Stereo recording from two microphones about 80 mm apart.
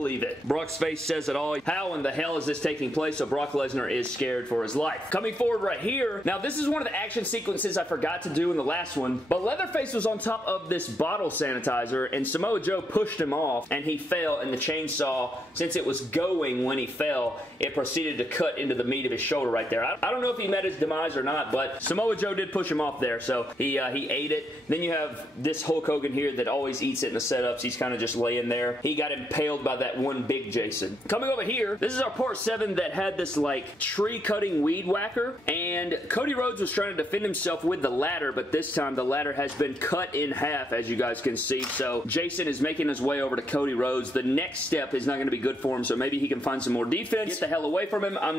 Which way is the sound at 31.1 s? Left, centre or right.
Left.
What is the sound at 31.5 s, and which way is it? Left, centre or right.
Speech, centre.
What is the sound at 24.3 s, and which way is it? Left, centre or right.
A man's voice, left.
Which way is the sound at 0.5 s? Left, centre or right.
Centre.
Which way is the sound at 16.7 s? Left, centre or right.
Left.